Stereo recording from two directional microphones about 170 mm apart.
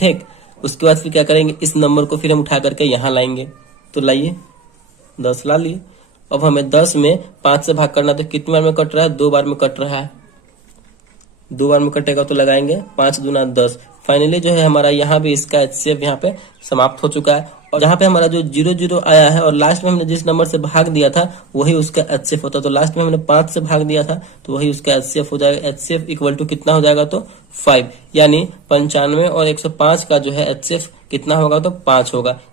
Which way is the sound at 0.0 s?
40° left (ahead or behind).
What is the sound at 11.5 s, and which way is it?
Speech, 50° left (ahead or behind).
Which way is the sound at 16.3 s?
25° left (ahead or behind).